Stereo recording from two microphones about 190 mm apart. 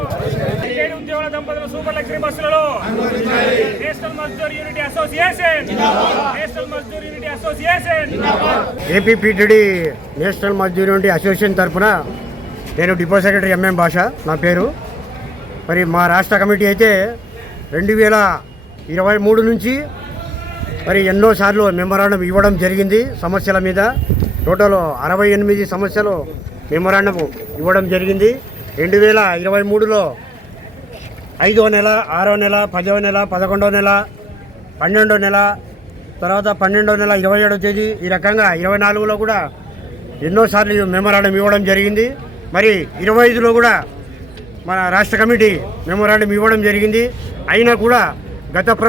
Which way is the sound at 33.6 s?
30° right (ahead or behind).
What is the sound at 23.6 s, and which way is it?
Speech, 5° right (ahead or behind).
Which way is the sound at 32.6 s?
15° right (ahead or behind).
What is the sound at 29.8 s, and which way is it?
A man's voice, 25° right (ahead or behind).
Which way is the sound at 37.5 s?
30° right (ahead or behind).